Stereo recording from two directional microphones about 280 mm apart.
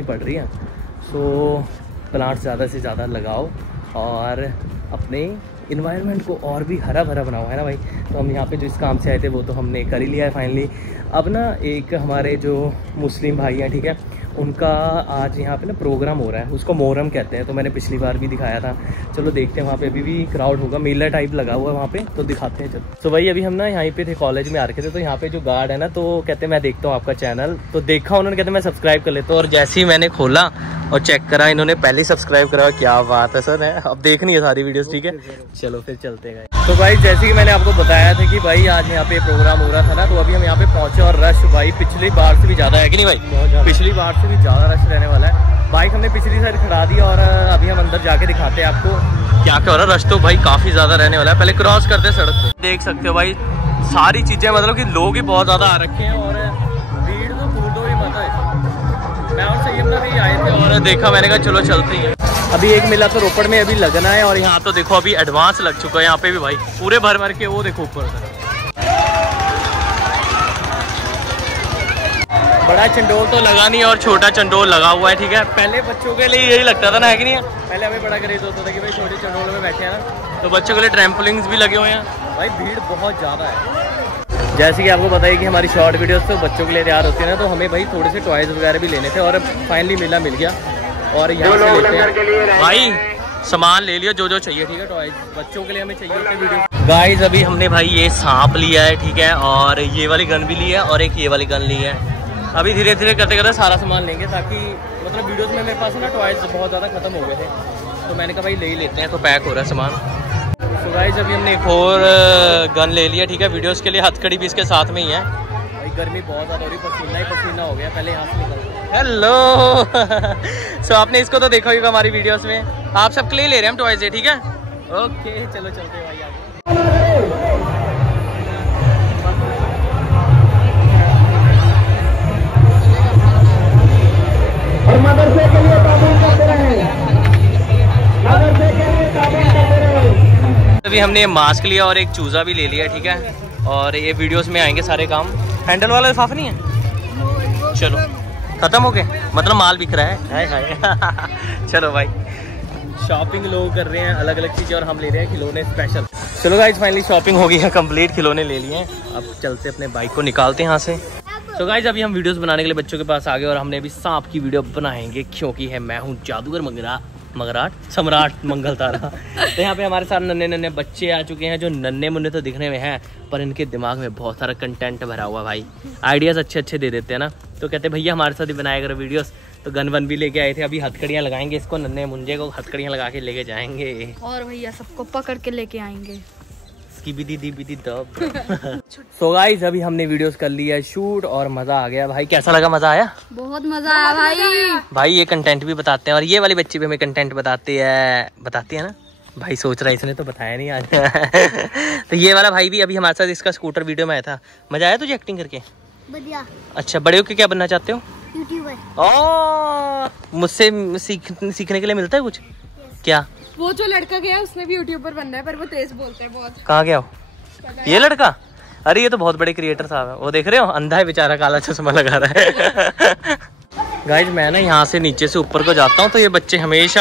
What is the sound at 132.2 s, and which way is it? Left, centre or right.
Music, centre.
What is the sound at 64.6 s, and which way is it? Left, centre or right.
Speech, centre.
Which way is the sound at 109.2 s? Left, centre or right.
Centre.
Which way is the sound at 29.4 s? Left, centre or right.
Centre.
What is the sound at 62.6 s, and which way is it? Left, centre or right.
Speech, centre.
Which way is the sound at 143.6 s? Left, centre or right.
Centre.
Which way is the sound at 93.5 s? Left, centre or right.
Centre.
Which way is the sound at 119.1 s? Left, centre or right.
Centre.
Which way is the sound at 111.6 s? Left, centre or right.
Centre.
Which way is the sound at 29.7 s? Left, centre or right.
Centre.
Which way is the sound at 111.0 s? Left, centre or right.
Centre.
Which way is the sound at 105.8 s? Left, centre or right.
Centre.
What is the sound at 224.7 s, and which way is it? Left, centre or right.
A man's voice, centre.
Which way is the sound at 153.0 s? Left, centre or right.
Centre.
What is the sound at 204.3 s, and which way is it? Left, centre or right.
A man's voice, centre.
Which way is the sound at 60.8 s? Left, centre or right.
Centre.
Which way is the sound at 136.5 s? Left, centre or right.
Centre.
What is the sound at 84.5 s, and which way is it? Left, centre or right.
Speech, centre.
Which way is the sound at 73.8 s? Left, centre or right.
Centre.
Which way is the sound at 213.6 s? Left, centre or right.
Left.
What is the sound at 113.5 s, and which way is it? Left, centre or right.
Speech, centre.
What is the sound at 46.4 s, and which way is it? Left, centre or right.
Speech, centre.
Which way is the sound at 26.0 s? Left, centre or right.
Centre.